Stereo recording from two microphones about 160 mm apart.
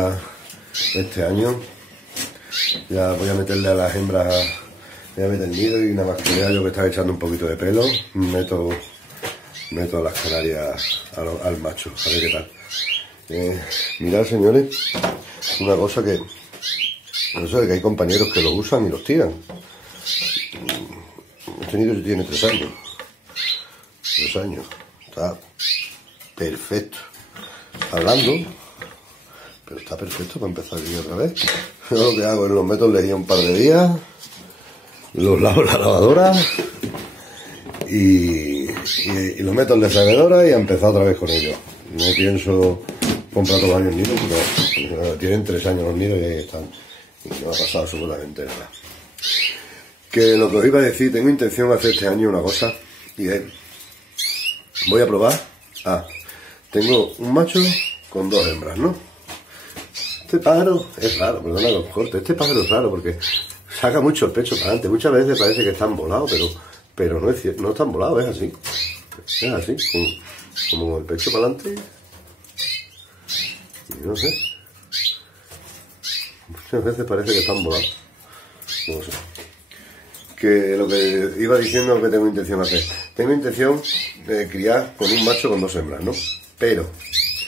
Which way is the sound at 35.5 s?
20° left (ahead or behind).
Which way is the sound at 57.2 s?
5° left (ahead or behind).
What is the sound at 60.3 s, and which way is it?
Speech, 5° left (ahead or behind).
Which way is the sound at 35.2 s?
Centre (ahead or behind).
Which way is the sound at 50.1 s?
Centre (ahead or behind).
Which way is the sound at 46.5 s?
35° left (ahead or behind).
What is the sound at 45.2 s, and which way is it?
Speech, 10° left (ahead or behind).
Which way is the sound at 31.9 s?
10° left (ahead or behind).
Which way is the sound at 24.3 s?
Centre (ahead or behind).